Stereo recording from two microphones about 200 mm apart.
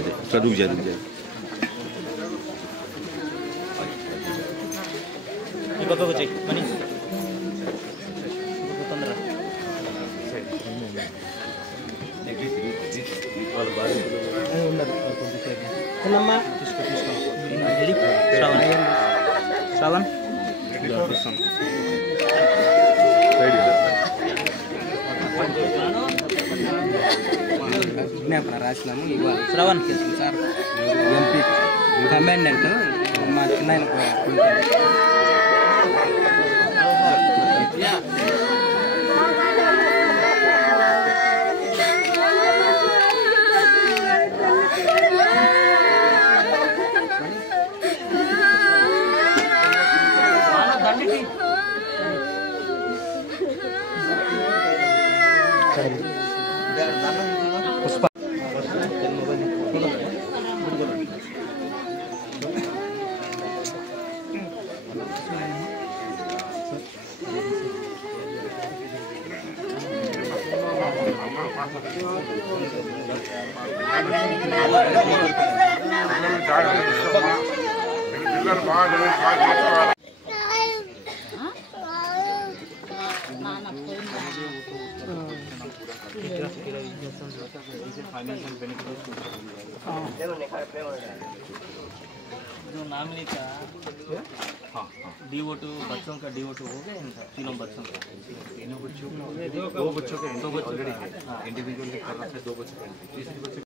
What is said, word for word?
रुक जा रुक जा कत होची मानी पंद्रह kenapa jadi salam salam ini apa raslamu iwa Srawan besar M P kamen itu makin apa ya Puspa financial benefits जो नाम लिखा हाँ डी ओ टू बच्चों का डी ओ टू हो गया इनका तीनों बच्चों का तीनों बच्चों दो बच्चों के दो बच्चों इंडिविजुअल के कर रहे थे दो बच्चों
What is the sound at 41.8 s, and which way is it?
Baby cry, 50° left (ahead or behind).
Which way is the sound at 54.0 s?
55° left (ahead or behind).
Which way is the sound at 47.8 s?
55° left (ahead or behind).